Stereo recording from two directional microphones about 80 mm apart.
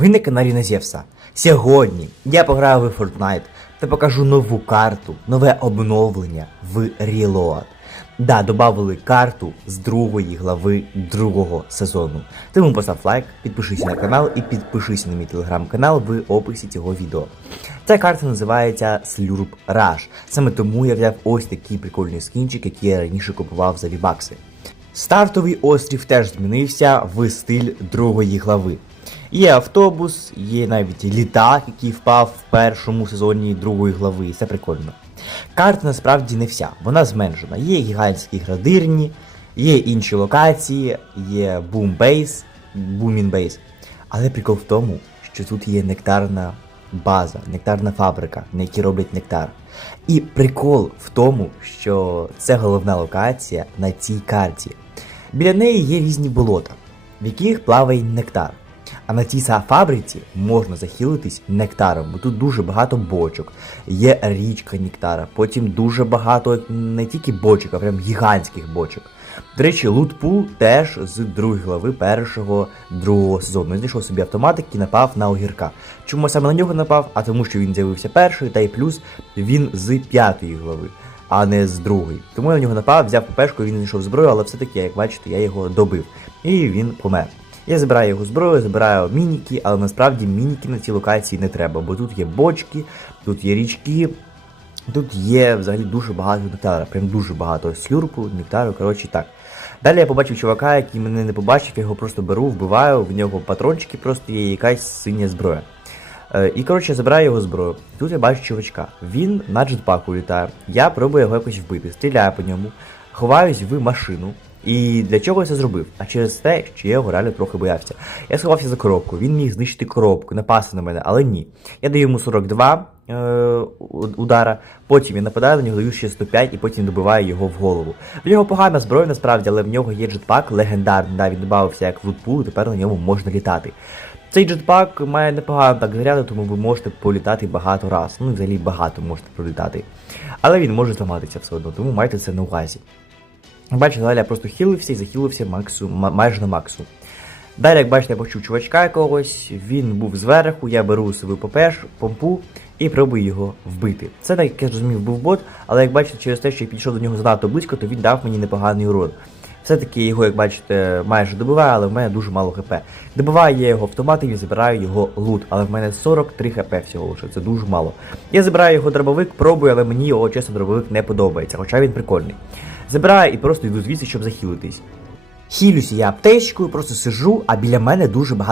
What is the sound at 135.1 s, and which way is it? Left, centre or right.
A man's voice, right.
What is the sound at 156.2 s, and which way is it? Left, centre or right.
A man's voice, right.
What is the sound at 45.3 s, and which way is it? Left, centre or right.
Speech, right.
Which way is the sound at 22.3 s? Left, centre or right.
Right.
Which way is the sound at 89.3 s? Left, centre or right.
Right.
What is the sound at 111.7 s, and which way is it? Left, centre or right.
A man's voice, right.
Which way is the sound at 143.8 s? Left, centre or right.
Right.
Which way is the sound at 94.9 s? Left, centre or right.
Right.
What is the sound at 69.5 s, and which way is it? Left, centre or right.
A man's voice, right.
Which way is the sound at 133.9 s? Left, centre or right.
Right.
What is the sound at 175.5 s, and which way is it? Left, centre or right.
Speech, right.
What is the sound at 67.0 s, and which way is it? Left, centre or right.
Speech, right.